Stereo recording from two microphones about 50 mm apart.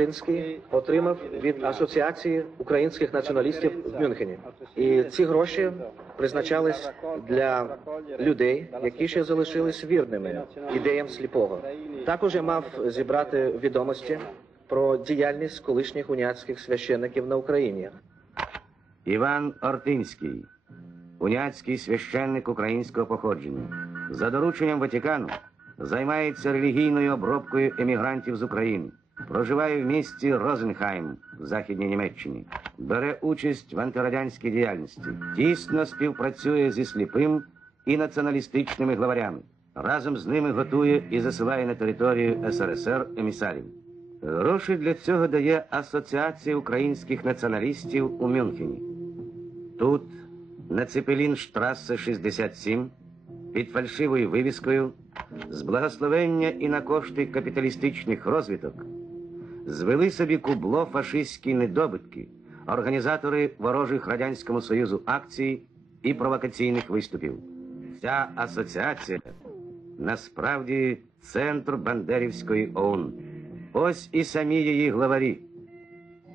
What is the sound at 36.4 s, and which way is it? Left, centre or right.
Speech, centre.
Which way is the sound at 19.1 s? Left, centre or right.
Centre.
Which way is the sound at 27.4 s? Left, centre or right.
Centre.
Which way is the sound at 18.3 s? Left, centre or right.
Centre.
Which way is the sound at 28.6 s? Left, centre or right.
Centre.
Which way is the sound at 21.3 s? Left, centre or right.
Centre.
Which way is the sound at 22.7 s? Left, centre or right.
Centre.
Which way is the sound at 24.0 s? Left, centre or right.
Centre.